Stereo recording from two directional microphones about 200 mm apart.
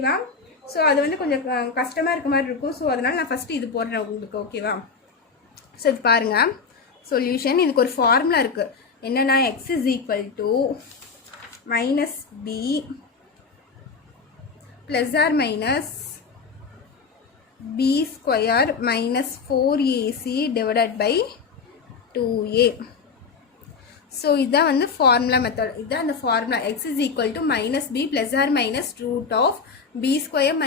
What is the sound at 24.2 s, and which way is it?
A woman's voice, 55° left (ahead or behind).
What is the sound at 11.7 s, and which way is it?
A woman's voice, 50° left (ahead or behind).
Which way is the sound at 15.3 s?
55° left (ahead or behind).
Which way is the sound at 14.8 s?
55° left (ahead or behind).